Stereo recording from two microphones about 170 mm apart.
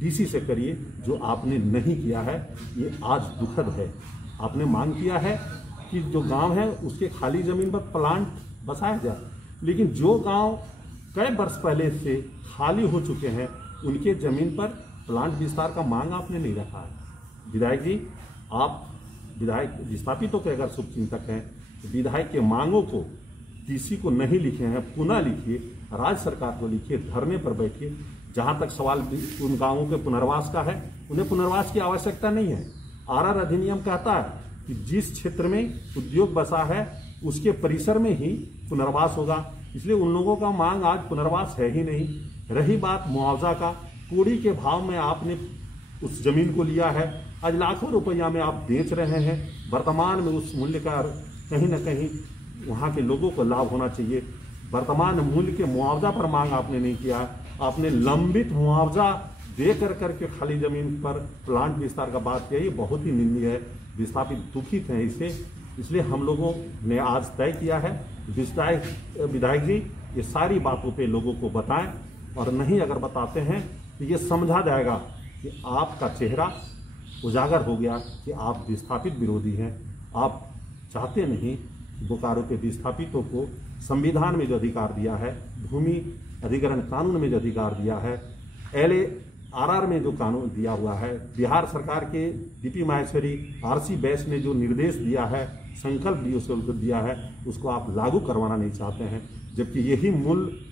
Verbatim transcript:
DC से करिए, जो आपने नहीं किया है ये आज दुखद है। आपने मांग किया है कि जो गांव है उसके खाली जमीन पर प्लांट बसाया जाए, लेकिन जो गांव कई वर्ष पहले से खाली हो चुके हैं उनके जमीन पर प्लांट विस्तार का मांग आपने नहीं रखा है। विधायक जी, आप विधायक विस्थापितों के अगर शुभचिंतक हैं तो विधायक के मांगों को डीसी को नहीं लिखे हैं, पुनः लिखिए, राज्य सरकार को लिखिए, धरने पर बैठिए। जहां तक सवाल उन गांवों के पुनर्वास का है, उन्हें पुनर्वास की आवश्यकता नहीं है। आरआर अधिनियम कहता है कि जिस क्षेत्र में उद्योग बसा है उसके परिसर में ही पुनर्वास होगा, इसलिए उन लोगों का मांग आज पुनर्वास है ही नहीं। रही बात मुआवजा का, कोड़ी के भाव में आपने उस जमीन को लिया है, आज लाखों रुपया में आप बेच रहे हैं। वर्तमान में उस मूल्य का कहीं ना कहीं वहाँ के लोगों को लाभ होना चाहिए। वर्तमान मूल्य के मुआवजा पर मांग आपने नहीं किया, आपने लंबित मुआवजा दे कर करके खाली जमीन पर प्लांट विस्तार का बात किया, ये बहुत ही निंदनीय है। विस्थापित दुखित हैं इससे, इसलिए हम लोगों ने आज तय किया है विधायक विधायक जी ये सारी बातों पे लोगों को बताएं, और नहीं अगर बताते हैं तो ये समझा जाएगा कि आपका चेहरा उजागर हो गया कि आप विस्थापित विरोधी हैं। आप चाहते नहीं कि बोकारो के विस्थापितों को संविधान में जो अधिकार दिया है, भूमि अधिग्रहण कानून में जो अधिकार दिया है, एल ए आर आर में जो कानून दिया हुआ है, बिहार सरकार के डीपी माहेश्वरी आरसी बैस ने जो निर्देश दिया है, संकल्प दिया है, उसको आप लागू करवाना नहीं चाहते हैं, जबकि यही मूल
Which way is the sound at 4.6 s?
10° left (ahead or behind).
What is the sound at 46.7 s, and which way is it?
A man's voice, 10° left (ahead or behind).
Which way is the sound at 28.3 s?
10° left (ahead or behind).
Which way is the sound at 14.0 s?
10° left (ahead or behind).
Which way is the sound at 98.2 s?
20° left (ahead or behind).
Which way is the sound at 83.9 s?
5° left (ahead or behind).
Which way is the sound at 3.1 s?
5° left (ahead or behind).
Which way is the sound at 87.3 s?
20° left (ahead or behind).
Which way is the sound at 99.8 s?
5° left (ahead or behind).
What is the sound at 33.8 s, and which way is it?
A man's voice, 10° left (ahead or behind).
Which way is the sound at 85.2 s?
5° left (ahead or behind).